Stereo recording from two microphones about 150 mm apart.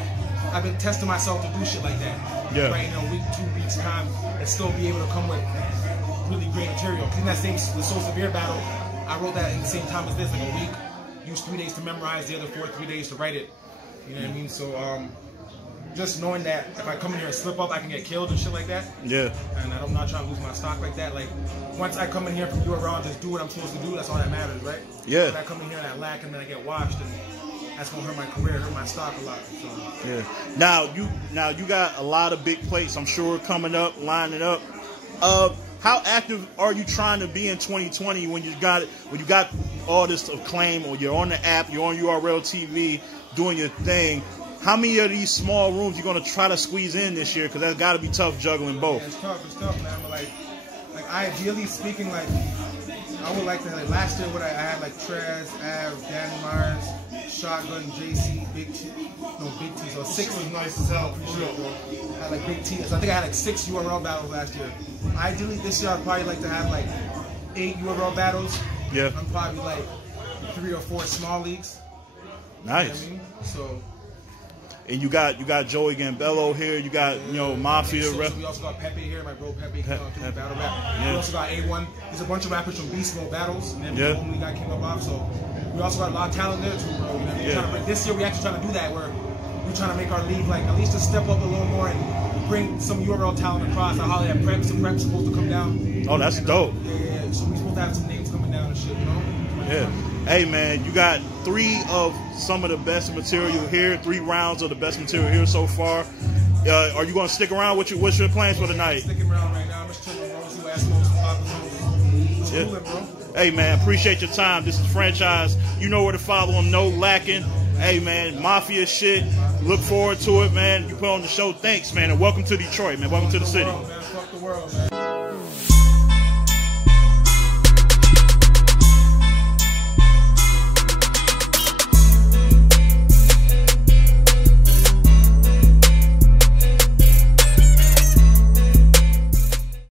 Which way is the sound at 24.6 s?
20° right (ahead or behind).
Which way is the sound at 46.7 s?
20° right (ahead or behind).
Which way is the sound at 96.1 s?
15° right (ahead or behind).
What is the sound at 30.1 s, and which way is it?
A man's voice, 20° right (ahead or behind).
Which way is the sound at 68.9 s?
15° right (ahead or behind).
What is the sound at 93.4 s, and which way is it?
Speech, 5° right (ahead or behind).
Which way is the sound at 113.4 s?
15° right (ahead or behind).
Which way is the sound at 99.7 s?
15° right (ahead or behind).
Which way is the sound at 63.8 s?
10° right (ahead or behind).